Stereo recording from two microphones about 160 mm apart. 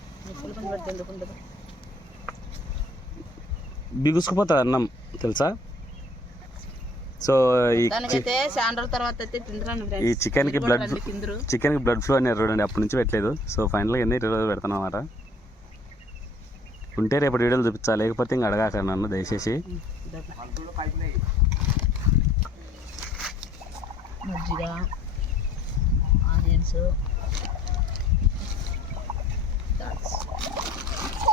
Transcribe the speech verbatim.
బిగుసుకుపోతుంది అన్నం తెలుసా. సో ఈ ఈ చికెన్కి బ్లడ్ చికెన్కి బ్లడ్ ఫ్లో అనేది చూడండి అప్పటి నుంచి పెట్టలేదు. సో ఫైనల్గా ఎన్ని ఈరోజు పెడతాను అన్నమాట. ఉంటే రేపటి వీడియోలు చూపించాలి, లేకపోతే ఇంక అడగాక నన్ను దయచేసి. మజ్జిగ, ఆనియన్స్,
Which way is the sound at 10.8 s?
5° right (ahead or behind).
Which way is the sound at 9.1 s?
25° left (ahead or behind).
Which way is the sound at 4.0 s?
25° left (ahead or behind).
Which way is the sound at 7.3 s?
20° left (ahead or behind).